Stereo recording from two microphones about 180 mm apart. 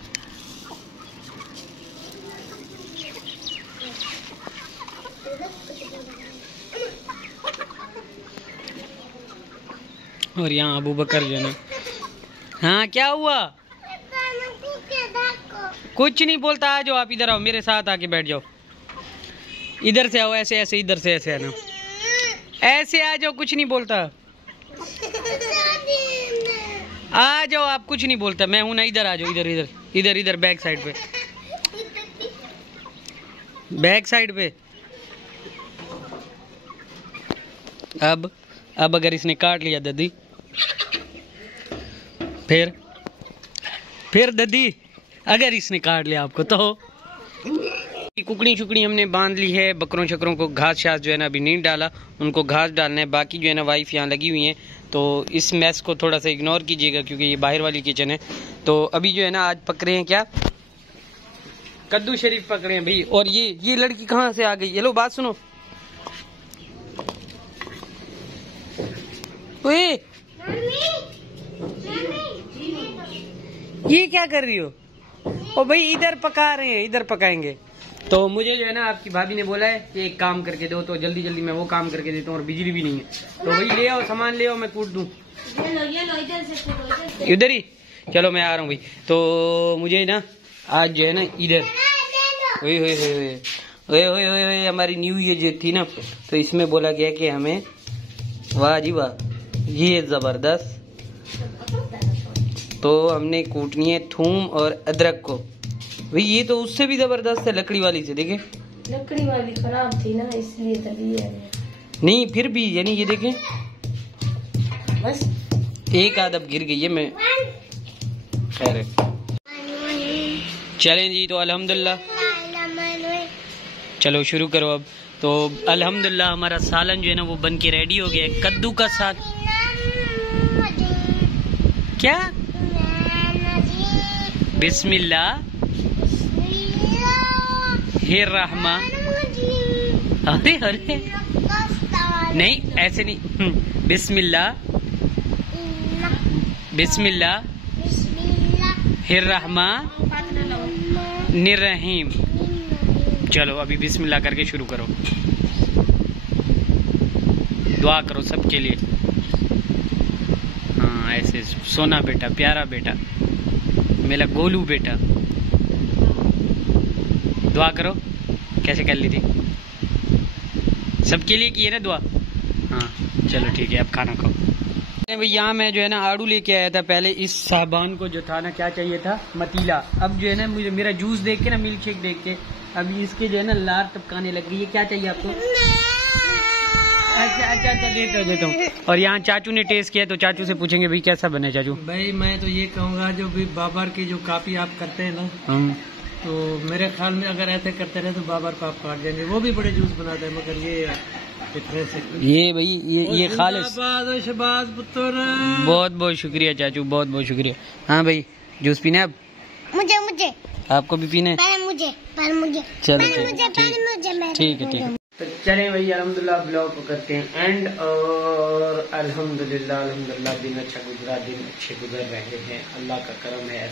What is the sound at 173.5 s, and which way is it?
A man's voice, 5° right (ahead or behind).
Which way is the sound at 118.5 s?
Centre (ahead or behind).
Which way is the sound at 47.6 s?
10° right (ahead or behind).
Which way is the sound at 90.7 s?
20° right (ahead or behind).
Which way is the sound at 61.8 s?
20° right (ahead or behind).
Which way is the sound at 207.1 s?
40° right (ahead or behind).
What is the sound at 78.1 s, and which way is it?
A man's voice, 30° right (ahead or behind).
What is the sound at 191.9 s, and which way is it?
Speech, 10° right (ahead or behind).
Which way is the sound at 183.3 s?
25° right (ahead or behind).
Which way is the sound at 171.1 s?
5° right (ahead or behind).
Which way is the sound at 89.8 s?
15° left (ahead or behind).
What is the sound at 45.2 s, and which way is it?
Speech, 5° right (ahead or behind).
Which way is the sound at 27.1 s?
5° right (ahead or behind).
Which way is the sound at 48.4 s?
20° right (ahead or behind).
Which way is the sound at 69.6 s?
Centre (ahead or behind).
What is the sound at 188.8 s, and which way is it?
Speech, 10° right (ahead or behind).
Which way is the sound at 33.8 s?
15° right (ahead or behind).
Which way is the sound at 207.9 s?
15° right (ahead or behind).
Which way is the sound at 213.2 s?
70° right (ahead or behind).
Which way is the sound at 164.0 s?
10° right (ahead or behind).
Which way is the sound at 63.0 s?
35° right (ahead or behind).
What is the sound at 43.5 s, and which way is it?
Dog, 10° left (ahead or behind).